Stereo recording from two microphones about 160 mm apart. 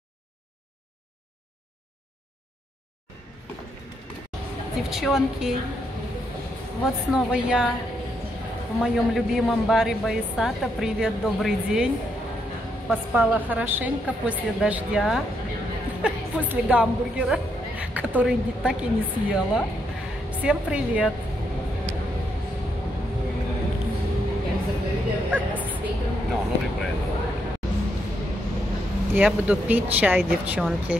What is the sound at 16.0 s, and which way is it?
A woman's voice, 5° right (ahead or behind).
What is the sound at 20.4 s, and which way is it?
Speech, 10° right (ahead or behind).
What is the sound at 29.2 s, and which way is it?
Speech, 10° right (ahead or behind).